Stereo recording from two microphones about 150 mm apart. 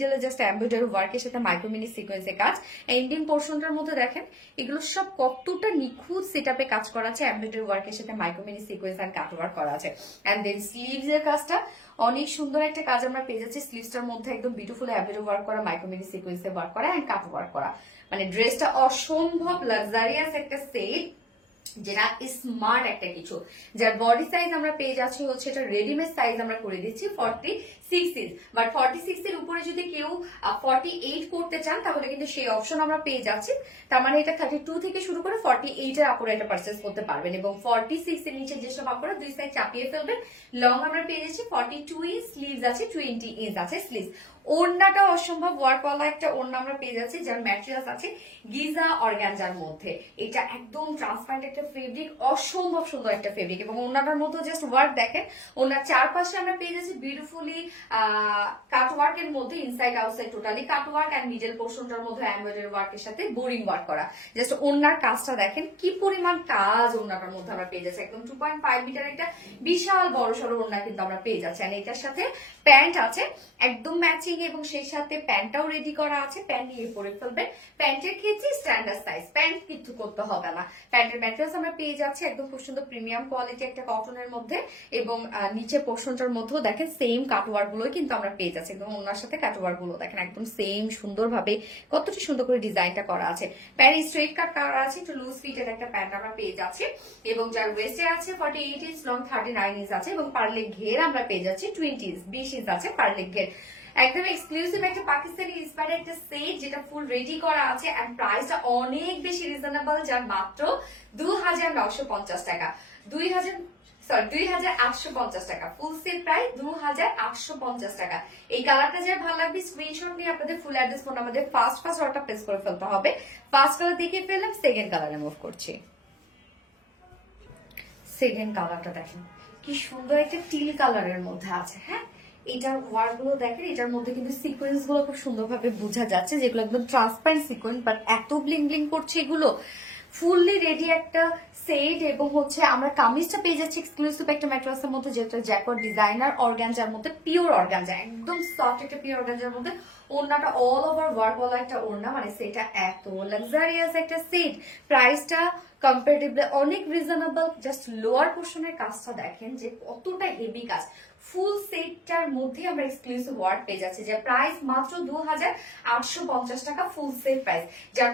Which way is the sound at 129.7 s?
15° right (ahead or behind).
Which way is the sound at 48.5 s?
15° right (ahead or behind).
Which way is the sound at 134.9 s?
20° right (ahead or behind).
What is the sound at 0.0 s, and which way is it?
A woman's voice, 20° right (ahead or behind).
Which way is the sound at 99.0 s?
20° right (ahead or behind).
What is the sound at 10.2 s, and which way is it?
A woman's voice, 20° right (ahead or behind).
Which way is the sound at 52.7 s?
20° right (ahead or behind).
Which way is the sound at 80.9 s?
15° right (ahead or behind).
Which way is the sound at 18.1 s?
20° right (ahead or behind).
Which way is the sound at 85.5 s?
20° right (ahead or behind).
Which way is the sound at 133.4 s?
15° right (ahead or behind).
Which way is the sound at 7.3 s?
10° right (ahead or behind).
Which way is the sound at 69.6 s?
20° right (ahead or behind).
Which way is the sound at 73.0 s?
20° right (ahead or behind).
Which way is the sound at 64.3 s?
25° right (ahead or behind).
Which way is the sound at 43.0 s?
20° right (ahead or behind).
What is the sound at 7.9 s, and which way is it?
A woman's voice, 20° right (ahead or behind).